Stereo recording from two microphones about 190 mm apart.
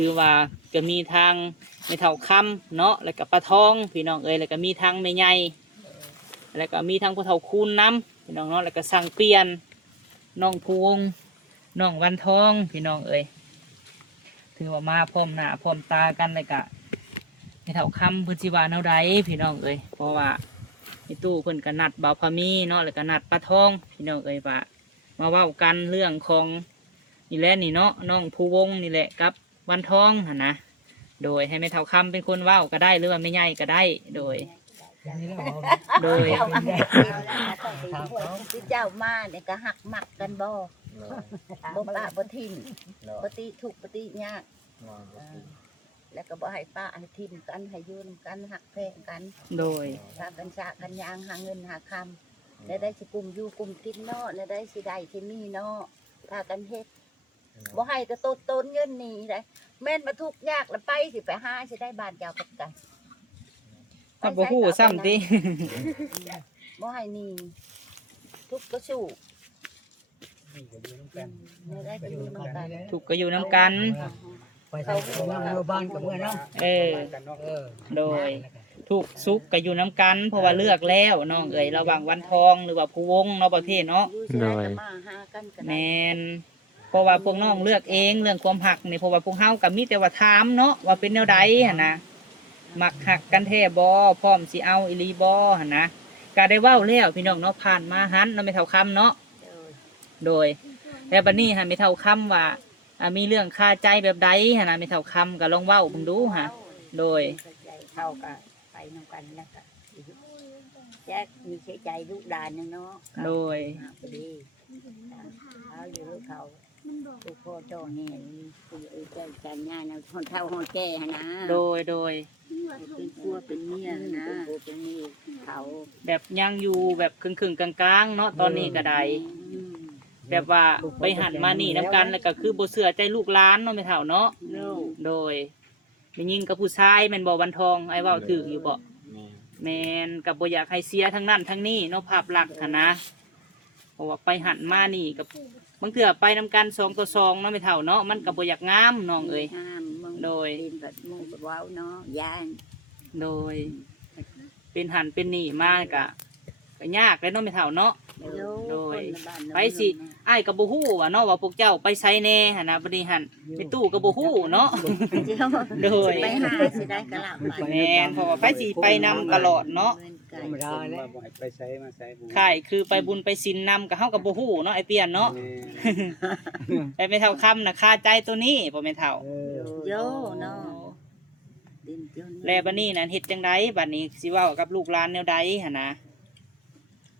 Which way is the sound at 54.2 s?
Centre (ahead or behind).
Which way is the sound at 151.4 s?
20° left (ahead or behind).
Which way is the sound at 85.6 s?
40° right (ahead or behind).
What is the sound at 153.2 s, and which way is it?
Speech, 45° right (ahead or behind).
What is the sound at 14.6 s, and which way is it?
Speech, 55° right (ahead or behind).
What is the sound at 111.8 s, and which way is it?
Speech, 10° left (ahead or behind).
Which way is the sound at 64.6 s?
50° right (ahead or behind).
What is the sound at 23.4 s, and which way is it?
Speech, 70° right (ahead or behind).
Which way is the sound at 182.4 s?
40° right (ahead or behind).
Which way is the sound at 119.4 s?
15° left (ahead or behind).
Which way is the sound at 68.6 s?
Centre (ahead or behind).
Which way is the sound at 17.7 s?
55° right (ahead or behind).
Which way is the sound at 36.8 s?
15° left (ahead or behind).